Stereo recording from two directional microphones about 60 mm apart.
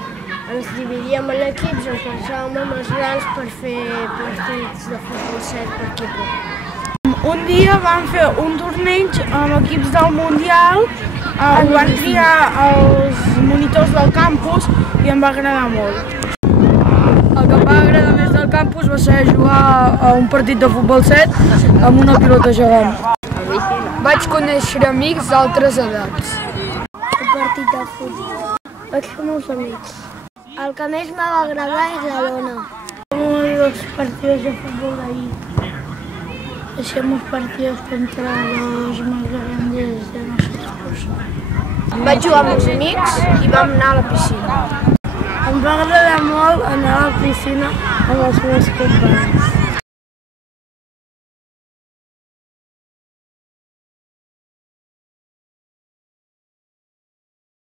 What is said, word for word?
Ens dividíem en equips, ens passàvem amb els grans per fer partits de futbol set per equip. Un dia vam fer un torneig amb equips del Mundial, ho van triar els monitors del campus i em va agradar molt. El que em va agradar més del campus va ser jugar a un partit de futbol set amb una pilota gegant. Vaig conèixer amics d'altres edats. Un partit de futbol. Vaig fer molts amics. El que més m'ha agradar és la dona. Los partidos de fútbol ahí. Hacíamos partidos contra los más grandes de nosotros. Vaig jugar amb els amics i vam anar a la piscina. Em va agradar molt anar a la piscina amb els meus companys.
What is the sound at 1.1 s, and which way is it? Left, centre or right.
Speech, centre.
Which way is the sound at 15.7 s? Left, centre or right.
Right.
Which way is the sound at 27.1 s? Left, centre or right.
Right.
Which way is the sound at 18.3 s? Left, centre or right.
Centre.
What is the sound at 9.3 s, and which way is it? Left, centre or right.
Speech, centre.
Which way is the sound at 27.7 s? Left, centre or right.
Right.